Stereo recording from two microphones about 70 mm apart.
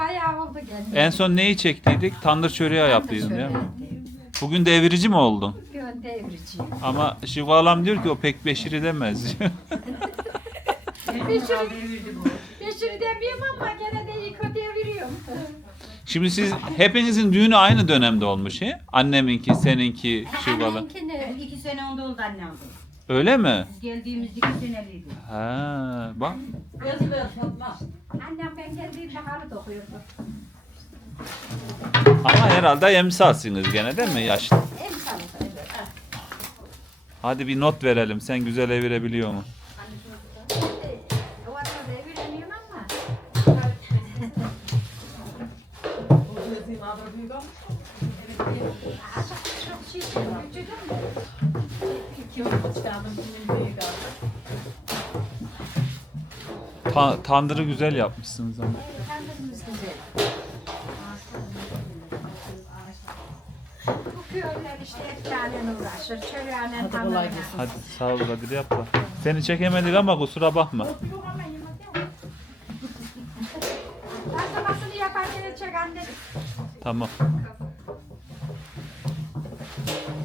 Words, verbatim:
Bayağı oldu geldi. En son neyi çektiydik? Tandır çöreği yaptıydın değil mi? Bugün devirici mi oldun? Bugün devriciyim. Ama Şiva Halam diyor ki o pek beşir edemez. beşir, beşir demiyorum ama gene de iyi kötü deviriyorum. Şimdi siz hepinizin düğünü aynı dönemde olmuş he? Anneminki, seninki, Şiva Halam. Benimkini iki sene oldu oldu anne aldı. Öyle mi? Biz geldiğimizde iki seneliydi. Ha, bak. Annem ben geldiğimde halı dokuyordu. Ama herhalde emsalsınız gene değil mi yaşlı? Emsalız evet. Hadi bir not verelim. Sen güzel evirebiliyor musun? O arada eviremiyorum ama. Çok şey küçüldüm de. İki olmuş kaldım. Ta tandırı güzel yapmışsınız ama. Evet, tandırımız güzel. Bu köyler işte ekmeğiyle uğraşır, çöreğiyle tandırına. Hadi sağ ol Kadir yapma. Seni çekemedik ama kusura bakma. Tandırmasını yaparken çek anne. Tamam.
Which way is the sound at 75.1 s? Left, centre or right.
Centre.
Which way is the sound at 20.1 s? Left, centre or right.
Centre.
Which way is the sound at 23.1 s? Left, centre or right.
Centre.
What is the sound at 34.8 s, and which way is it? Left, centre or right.
A child's voice, centre.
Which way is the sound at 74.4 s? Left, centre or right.
Centre.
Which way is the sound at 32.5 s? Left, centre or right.
Centre.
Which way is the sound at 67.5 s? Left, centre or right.
Centre.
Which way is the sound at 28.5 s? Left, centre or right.
Right.